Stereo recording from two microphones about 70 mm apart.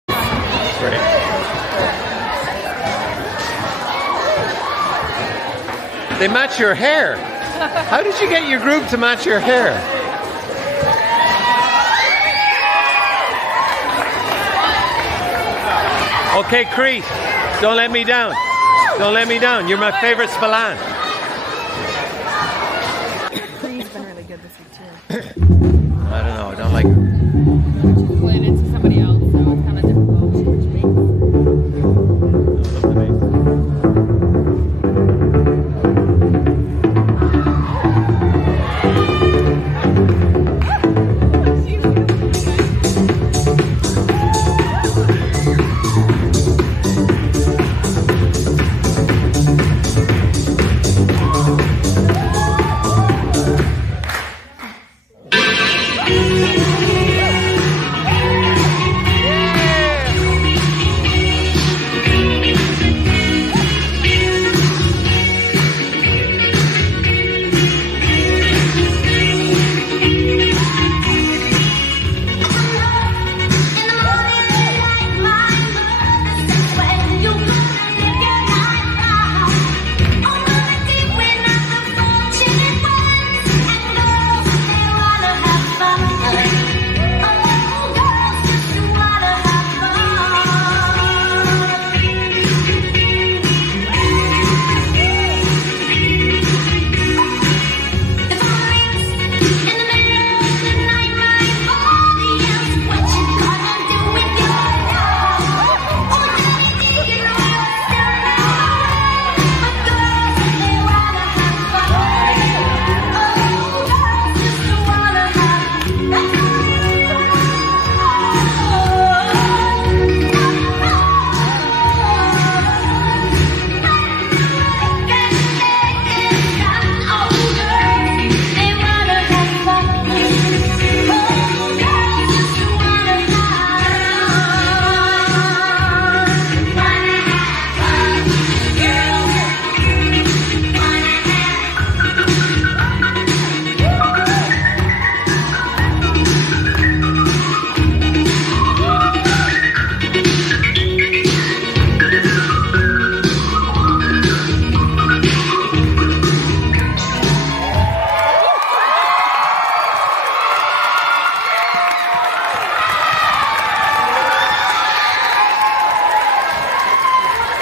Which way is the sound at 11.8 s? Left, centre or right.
Right.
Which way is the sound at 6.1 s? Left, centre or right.
Centre.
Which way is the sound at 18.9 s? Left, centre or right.
Centre.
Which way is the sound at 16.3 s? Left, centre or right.
Centre.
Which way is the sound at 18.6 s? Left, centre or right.
Centre.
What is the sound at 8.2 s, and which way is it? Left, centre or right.
Speech, centre.